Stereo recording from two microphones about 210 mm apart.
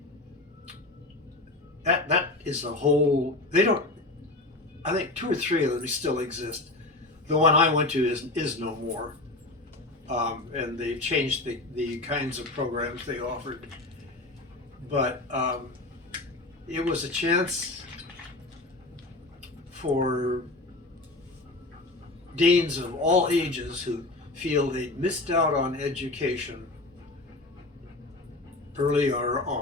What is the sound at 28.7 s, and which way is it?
Speech, 35° right (ahead or behind).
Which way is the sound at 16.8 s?
30° right (ahead or behind).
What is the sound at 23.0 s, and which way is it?
Speech, 35° right (ahead or behind).